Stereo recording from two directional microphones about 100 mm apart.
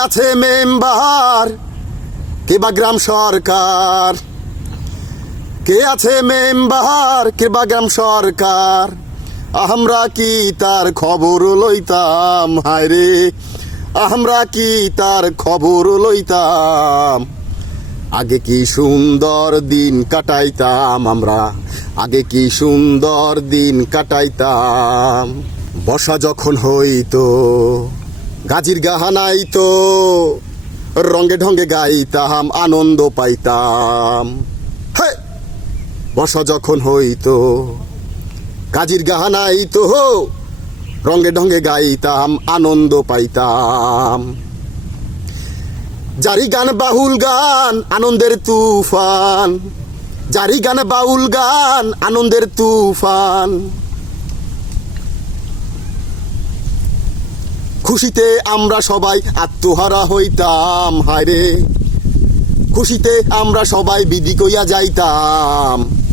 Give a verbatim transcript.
আছে মেম্বার কিবা গ্রাম সরকার, কে আছে মেম্বার কিবা গ্রাম সরকার, আমরা কি তার খবর লইতাম? হায়রে আমরা কি তার খবর লইতাম? আগে কি সুন্দর দিন কাটাইতাম আমরা, আগে কি সুন্দর দিন কাটাইতাম। বর্ষা যখন হইতো গাজির গাহানাইতো, রঙে ঢঙ্গে গাইতাম আনন্দ পাইতাম। হে বর্ষা যখন হইতো গাজির গাহানাইতো, রঙে ঢঙ্গে গাইতাম আনন্দ পাইতাম। জারি গান বাউল গান আনন্দের তুফান, জারি গান বাউল গান আনন্দের তুফান, খুশিতে আমরা সবাই আত্মহারা হইতাম। হায়রে খুশিতে আমরা সবাই বিধি কইয়া যাইতাম।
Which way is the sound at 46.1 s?
35° right (ahead or behind).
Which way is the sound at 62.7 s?
40° right (ahead or behind).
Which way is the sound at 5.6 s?
35° right (ahead or behind).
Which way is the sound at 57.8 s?
40° right (ahead or behind).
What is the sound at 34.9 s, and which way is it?
Throat clearing, 35° right (ahead or behind).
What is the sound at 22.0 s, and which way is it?
Speech, 40° right (ahead or behind).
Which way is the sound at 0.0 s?
35° right (ahead or behind).